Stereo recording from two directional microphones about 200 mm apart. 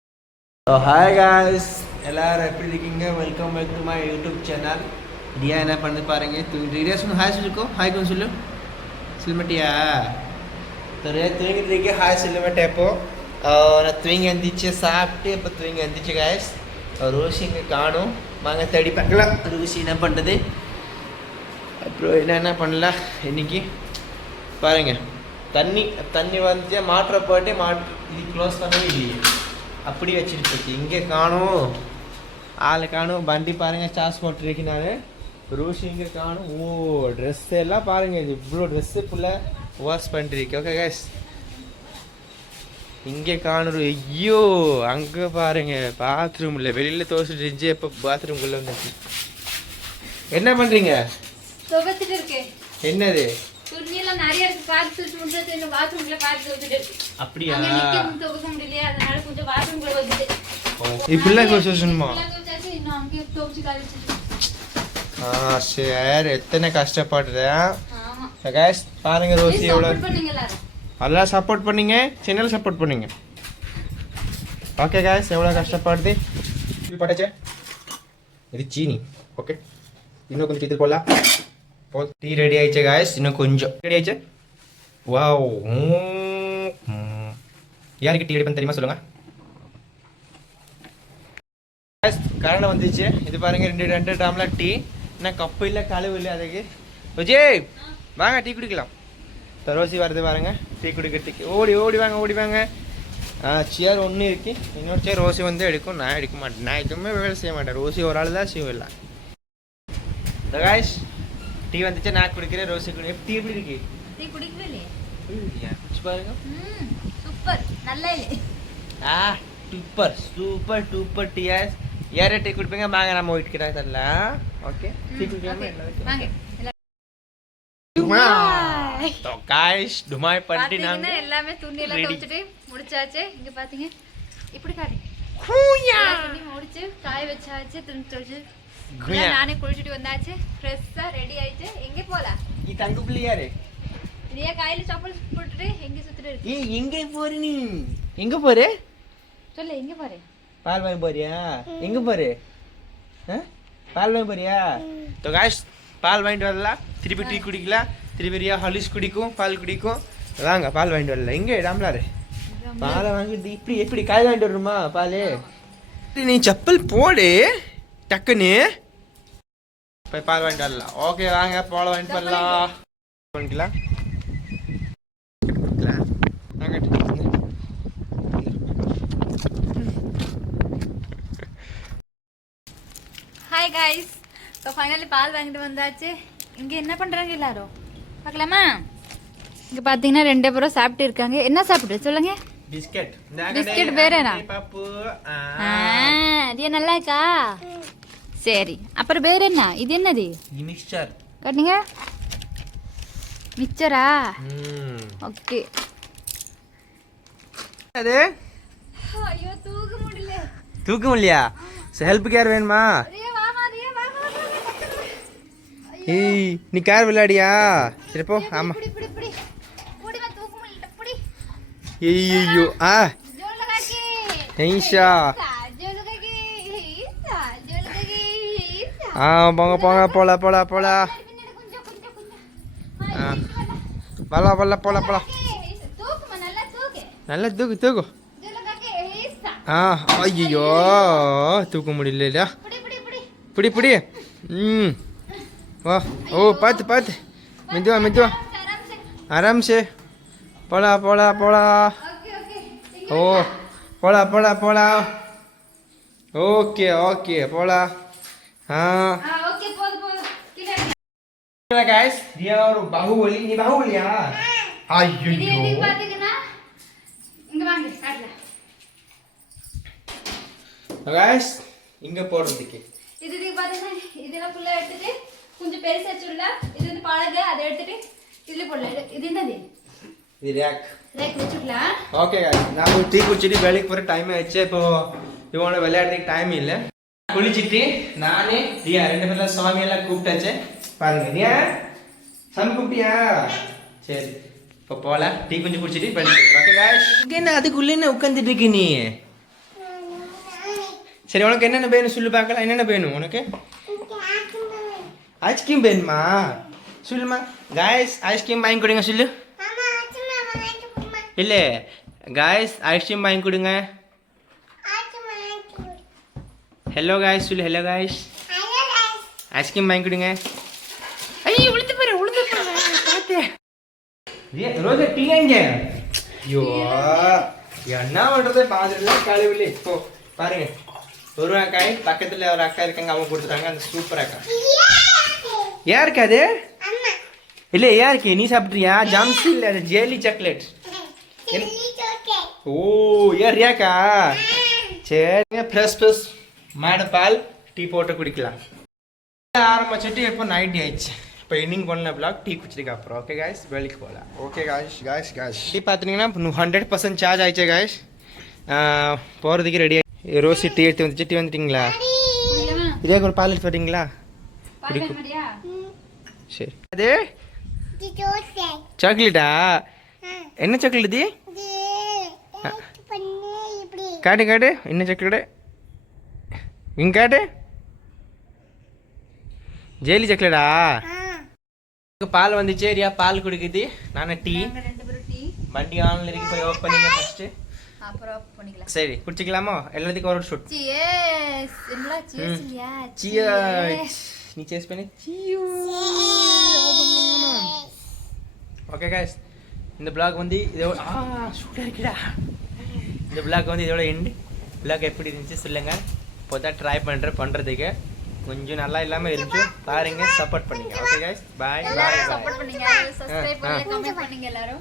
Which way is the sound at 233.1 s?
Centre (ahead or behind).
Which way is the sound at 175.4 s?
10° right (ahead or behind).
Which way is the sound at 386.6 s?
Centre (ahead or behind).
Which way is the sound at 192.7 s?
10° left (ahead or behind).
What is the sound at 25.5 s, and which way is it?
A man's voice, 15° left (ahead or behind).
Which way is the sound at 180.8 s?
Centre (ahead or behind).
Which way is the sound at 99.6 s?
15° left (ahead or behind).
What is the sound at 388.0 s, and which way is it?
A woman's voice, 15° right (ahead or behind).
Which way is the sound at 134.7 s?
10° right (ahead or behind).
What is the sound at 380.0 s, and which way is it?
Speech, 5° right (ahead or behind).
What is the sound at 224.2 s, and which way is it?
Speech, 10° left (ahead or behind).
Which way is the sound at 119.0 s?
10° left (ahead or behind).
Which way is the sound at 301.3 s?
Centre (ahead or behind).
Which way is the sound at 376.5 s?
Centre (ahead or behind).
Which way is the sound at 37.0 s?
40° left (ahead or behind).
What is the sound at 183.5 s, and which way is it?
A woman's voice, 5° left (ahead or behind).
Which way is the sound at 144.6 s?
10° left (ahead or behind).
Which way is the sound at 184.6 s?
15° left (ahead or behind).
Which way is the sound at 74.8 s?
5° right (ahead or behind).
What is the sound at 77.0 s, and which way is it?
Speech, 15° left (ahead or behind).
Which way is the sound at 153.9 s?
15° left (ahead or behind).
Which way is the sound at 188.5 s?
15° right (ahead or behind).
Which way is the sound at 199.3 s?
25° right (ahead or behind).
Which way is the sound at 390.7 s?
20° right (ahead or behind).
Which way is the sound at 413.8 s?
25° right (ahead or behind).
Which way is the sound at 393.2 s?
15° right (ahead or behind).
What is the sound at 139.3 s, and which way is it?
Speech, 10° right (ahead or behind).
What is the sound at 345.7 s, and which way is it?
Speech, centre (ahead or behind).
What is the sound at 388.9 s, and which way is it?
Speech, centre (ahead or behind).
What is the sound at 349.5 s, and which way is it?
Speech, centre (ahead or behind).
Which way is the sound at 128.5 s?
15° right (ahead or behind).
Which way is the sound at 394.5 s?
25° right (ahead or behind).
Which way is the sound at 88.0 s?
Centre (ahead or behind).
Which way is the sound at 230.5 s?
10° left (ahead or behind).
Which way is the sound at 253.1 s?
5° left (ahead or behind).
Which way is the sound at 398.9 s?
10° left (ahead or behind).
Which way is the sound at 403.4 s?
5° left (ahead or behind).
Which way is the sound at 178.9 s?
Centre (ahead or behind).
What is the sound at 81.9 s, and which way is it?
Speech, centre (ahead or behind).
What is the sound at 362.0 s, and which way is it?
Baby cry, 25° left (ahead or behind).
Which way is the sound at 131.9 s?
5° left (ahead or behind).